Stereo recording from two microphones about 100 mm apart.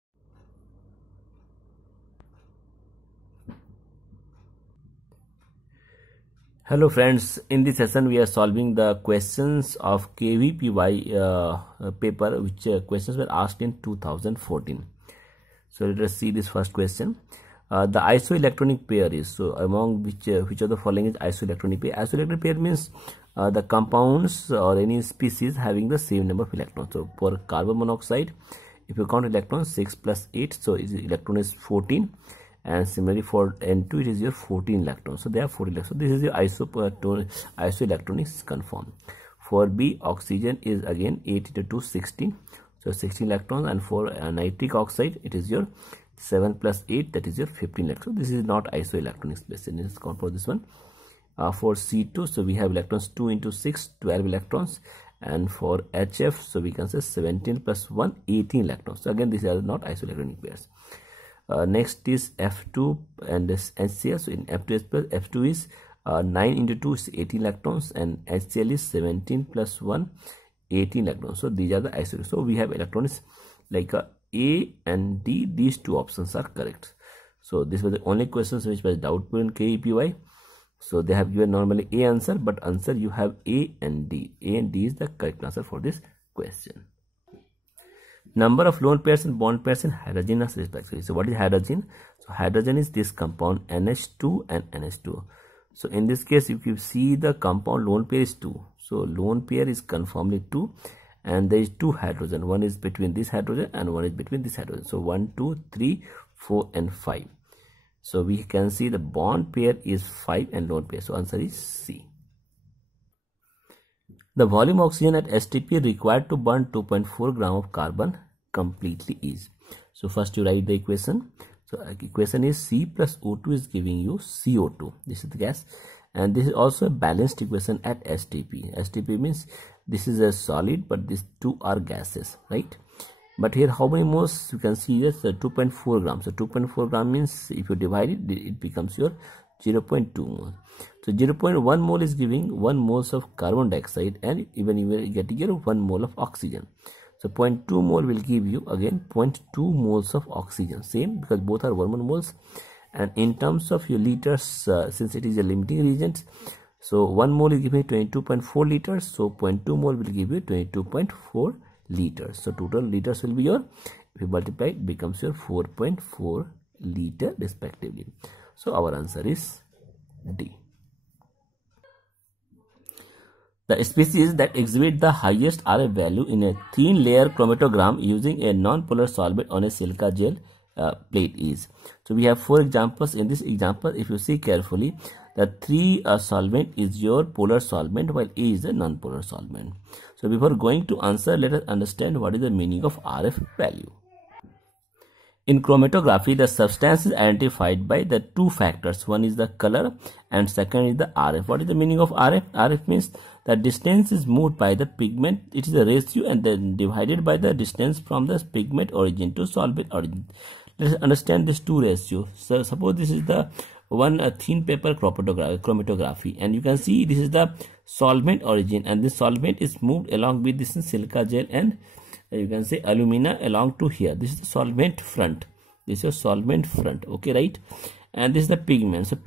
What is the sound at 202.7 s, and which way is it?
Speech, 55° right (ahead or behind).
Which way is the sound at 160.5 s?
40° right (ahead or behind).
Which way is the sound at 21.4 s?
35° right (ahead or behind).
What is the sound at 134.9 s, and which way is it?
Speech, 55° right (ahead or behind).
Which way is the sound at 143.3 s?
45° right (ahead or behind).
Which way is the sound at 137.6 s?
30° right (ahead or behind).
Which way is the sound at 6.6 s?
35° right (ahead or behind).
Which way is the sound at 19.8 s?
45° right (ahead or behind).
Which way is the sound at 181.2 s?
35° right (ahead or behind).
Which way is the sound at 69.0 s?
40° right (ahead or behind).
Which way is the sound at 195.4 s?
55° right (ahead or behind).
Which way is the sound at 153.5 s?
50° right (ahead or behind).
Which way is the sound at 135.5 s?
35° right (ahead or behind).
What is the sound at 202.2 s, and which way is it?
Speech, 40° right (ahead or behind).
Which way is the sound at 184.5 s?
45° right (ahead or behind).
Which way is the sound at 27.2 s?
45° right (ahead or behind).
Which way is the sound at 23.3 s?
30° right (ahead or behind).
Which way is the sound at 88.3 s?
40° right (ahead or behind).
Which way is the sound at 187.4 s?
45° right (ahead or behind).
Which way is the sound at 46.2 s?
30° right (ahead or behind).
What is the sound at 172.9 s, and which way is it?
Speech, 50° right (ahead or behind).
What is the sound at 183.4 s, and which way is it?
Speech, 40° right (ahead or behind).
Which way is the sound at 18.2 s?
35° right (ahead or behind).